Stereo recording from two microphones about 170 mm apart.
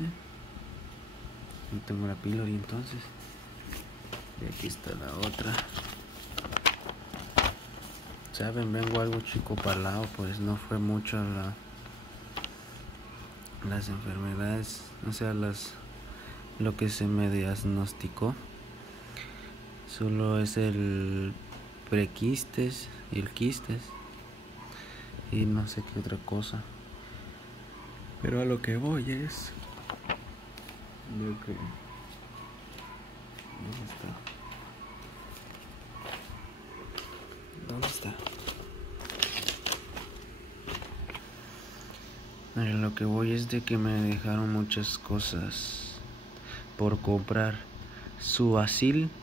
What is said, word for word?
No tengo la pilori entonces. Y aquí está la otra. Saben, vengo algo chico palado, pues no fue mucho la, las enfermedades, o sea, las lo que se me diagnosticó. Solo es el prequistes y el quistes y no sé qué otra cosa. Pero a lo que voy es lo que ¿dónde está? ¿Dónde está? A lo que voy es de que me dejaron muchas cosas por comprar. Suacil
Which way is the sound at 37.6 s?
35° left (ahead or behind).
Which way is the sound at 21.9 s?
Centre (ahead or behind).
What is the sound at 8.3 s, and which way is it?
Speech, 25° left (ahead or behind).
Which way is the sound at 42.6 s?
Centre (ahead or behind).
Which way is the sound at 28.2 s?
10° left (ahead or behind).